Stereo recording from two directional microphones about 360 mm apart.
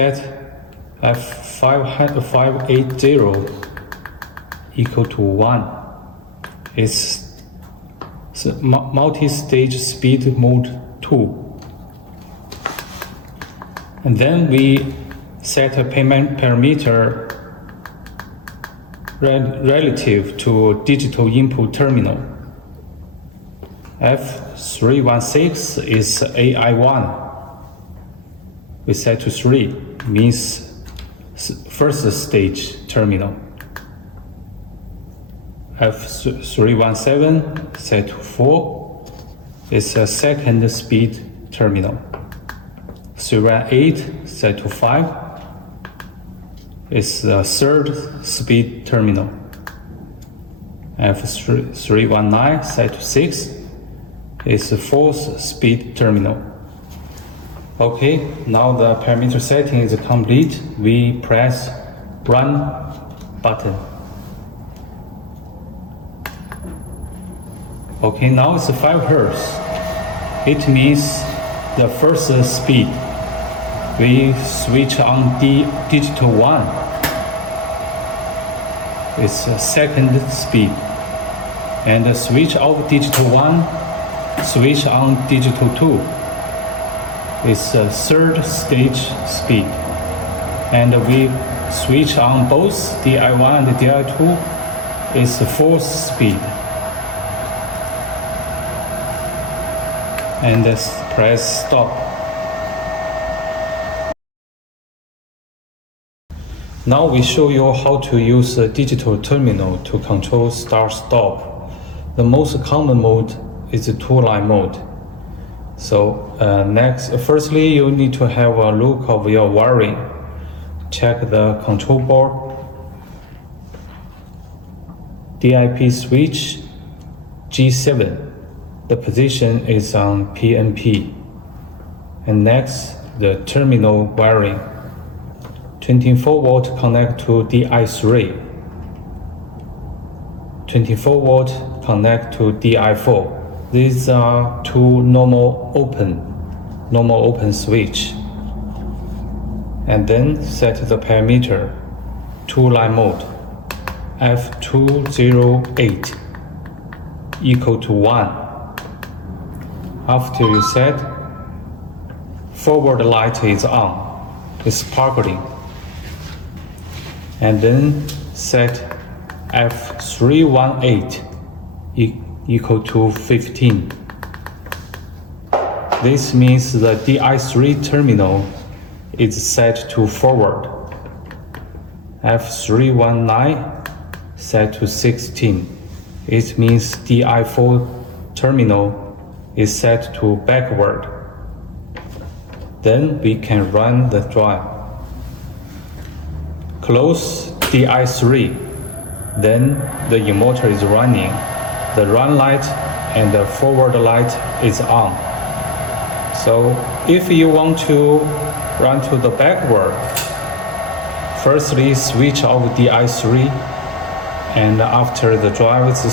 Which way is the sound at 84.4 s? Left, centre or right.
Centre.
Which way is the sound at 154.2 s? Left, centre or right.
Centre.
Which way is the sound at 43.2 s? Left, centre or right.
Left.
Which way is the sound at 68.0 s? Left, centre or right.
Left.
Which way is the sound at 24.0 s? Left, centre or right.
Left.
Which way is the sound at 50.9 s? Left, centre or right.
Centre.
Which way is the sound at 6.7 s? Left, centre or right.
Left.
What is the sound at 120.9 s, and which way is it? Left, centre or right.
Speech, centre.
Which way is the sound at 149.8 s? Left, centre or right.
Centre.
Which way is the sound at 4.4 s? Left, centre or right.
Centre.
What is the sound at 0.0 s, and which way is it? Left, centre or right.
A man's voice, centre.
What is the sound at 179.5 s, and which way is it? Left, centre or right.
Speech, centre.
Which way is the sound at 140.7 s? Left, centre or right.
Centre.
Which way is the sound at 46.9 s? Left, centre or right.
Left.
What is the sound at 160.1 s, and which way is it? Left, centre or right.
A man's voice, centre.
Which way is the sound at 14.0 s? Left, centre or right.
Centre.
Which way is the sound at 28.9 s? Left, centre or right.
Centre.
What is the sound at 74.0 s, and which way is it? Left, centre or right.
Speech, centre.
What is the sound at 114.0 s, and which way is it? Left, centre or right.
Speech, centre.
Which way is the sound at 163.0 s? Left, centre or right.
Centre.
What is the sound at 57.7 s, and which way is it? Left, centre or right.
A man's voice, left.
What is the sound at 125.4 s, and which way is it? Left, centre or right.
Speech, centre.